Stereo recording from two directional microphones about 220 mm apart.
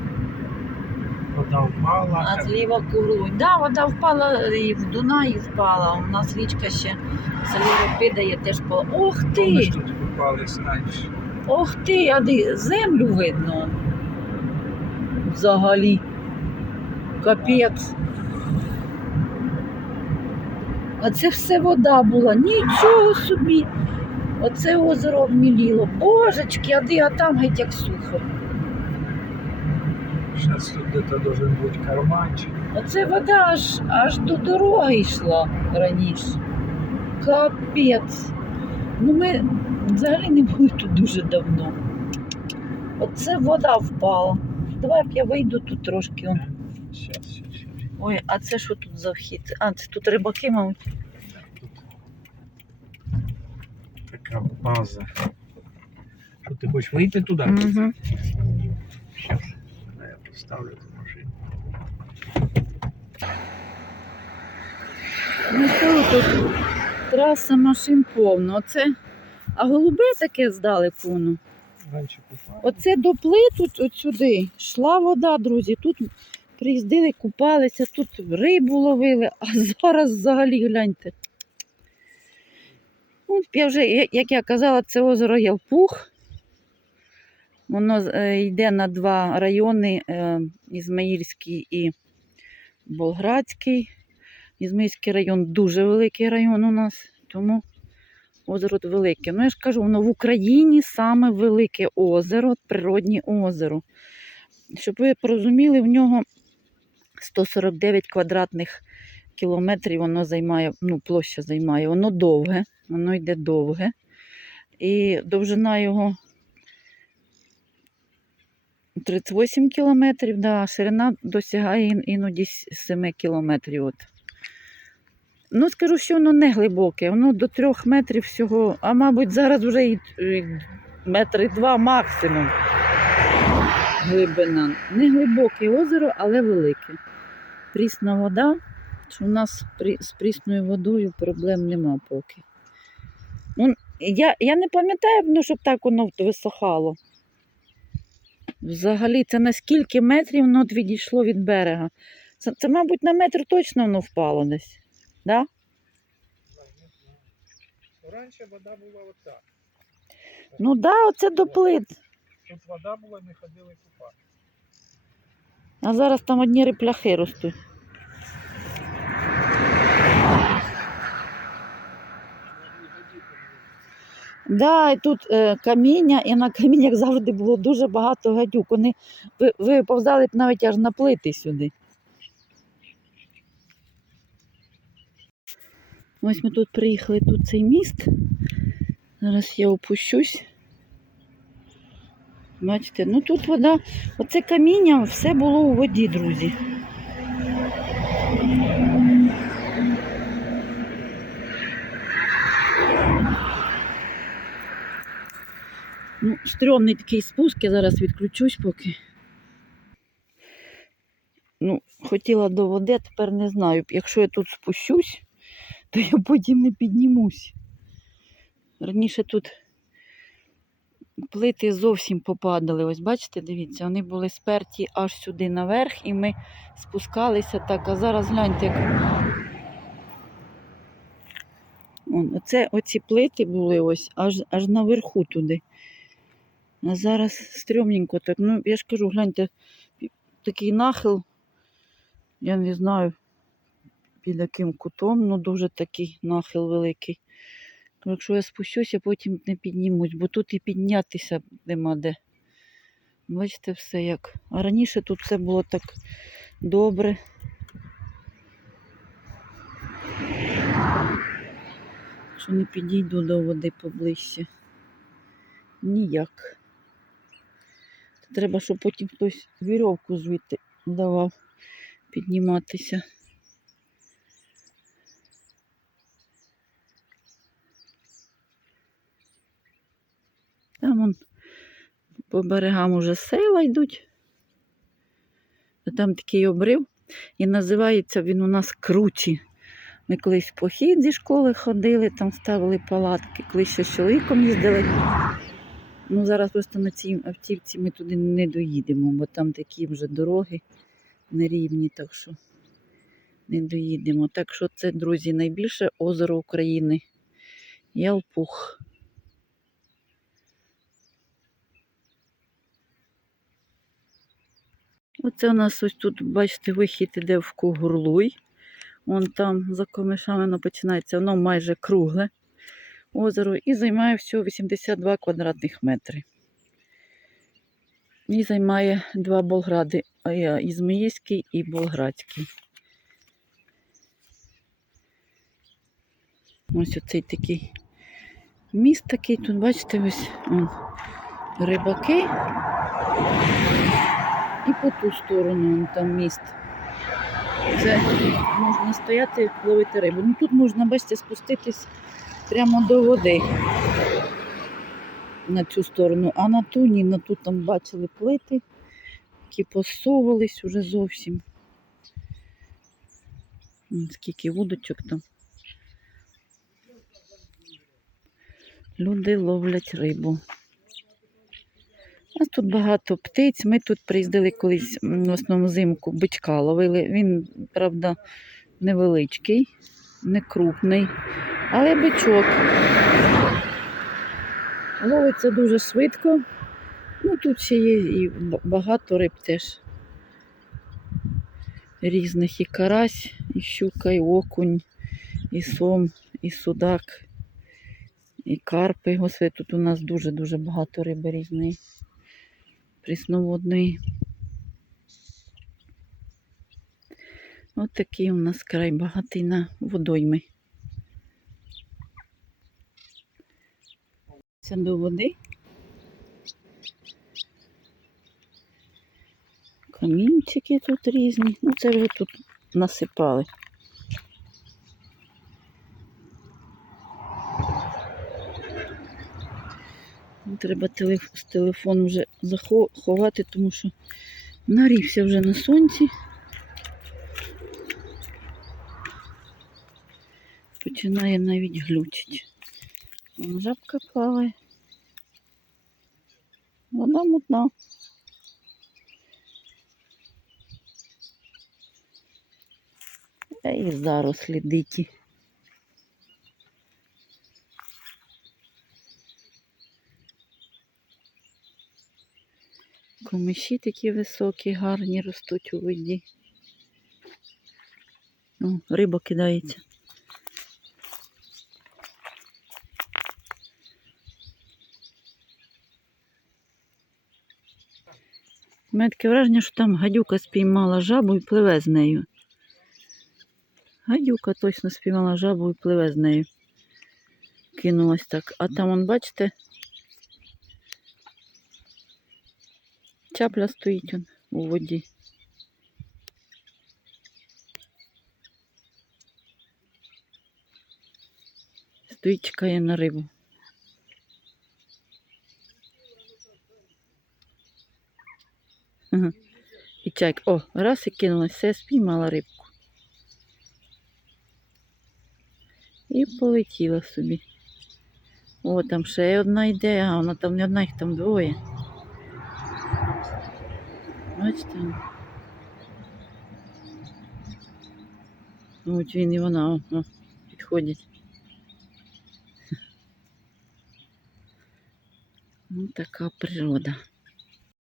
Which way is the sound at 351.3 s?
10° right (ahead or behind).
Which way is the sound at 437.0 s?
50° left (ahead or behind).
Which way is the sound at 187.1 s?
20° right (ahead or behind).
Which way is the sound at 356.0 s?
10° right (ahead or behind).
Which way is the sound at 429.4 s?
20° left (ahead or behind).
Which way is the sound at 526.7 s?
50° left (ahead or behind).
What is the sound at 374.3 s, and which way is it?
Speech, centre (ahead or behind).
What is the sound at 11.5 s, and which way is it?
A woman's voice, 5° right (ahead or behind).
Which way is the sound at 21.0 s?
15° right (ahead or behind).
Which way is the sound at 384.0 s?
35° right (ahead or behind).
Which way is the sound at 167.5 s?
50° left (ahead or behind).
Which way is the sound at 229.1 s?
40° left (ahead or behind).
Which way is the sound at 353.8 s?
50° left (ahead or behind).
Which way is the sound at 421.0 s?
20° right (ahead or behind).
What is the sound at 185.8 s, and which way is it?
Speech, 15° right (ahead or behind).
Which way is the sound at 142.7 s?
60° right (ahead or behind).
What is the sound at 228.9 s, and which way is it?
Speech, 20° left (ahead or behind).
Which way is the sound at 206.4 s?
10° right (ahead or behind).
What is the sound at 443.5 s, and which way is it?
Speech, 10° right (ahead or behind).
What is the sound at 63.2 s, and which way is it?
Vehicle, 45° right (ahead or behind).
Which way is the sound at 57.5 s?
Centre (ahead or behind).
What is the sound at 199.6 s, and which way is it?
Vehicle, 50° left (ahead or behind).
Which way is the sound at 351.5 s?
35° right (ahead or behind).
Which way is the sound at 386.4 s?
40° right (ahead or behind).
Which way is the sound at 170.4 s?
35° right (ahead or behind).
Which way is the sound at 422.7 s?
10° right (ahead or behind).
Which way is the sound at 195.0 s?
45° right (ahead or behind).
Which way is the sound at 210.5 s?
5° right (ahead or behind).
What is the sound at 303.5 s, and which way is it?
Speech, 15° right (ahead or behind).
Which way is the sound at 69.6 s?
5° right (ahead or behind).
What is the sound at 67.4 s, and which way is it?
Speech, 5° right (ahead or behind).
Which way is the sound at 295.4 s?
25° right (ahead or behind).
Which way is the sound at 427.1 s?
30° left (ahead or behind).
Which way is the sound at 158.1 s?
50° right (ahead or behind).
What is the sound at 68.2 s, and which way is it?
Speech, 5° right (ahead or behind).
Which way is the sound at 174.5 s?
10° right (ahead or behind).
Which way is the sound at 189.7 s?
20° right (ahead or behind).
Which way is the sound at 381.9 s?
50° left (ahead or behind).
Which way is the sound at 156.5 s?
45° right (ahead or behind).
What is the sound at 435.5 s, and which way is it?
Speech, 25° right (ahead or behind).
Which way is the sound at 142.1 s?
35° right (ahead or behind).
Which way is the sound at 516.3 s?
Centre (ahead or behind).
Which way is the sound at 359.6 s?
5° right (ahead or behind).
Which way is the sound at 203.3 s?
25° right (ahead or behind).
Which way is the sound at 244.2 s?
15° right (ahead or behind).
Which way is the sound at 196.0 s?
35° right (ahead or behind).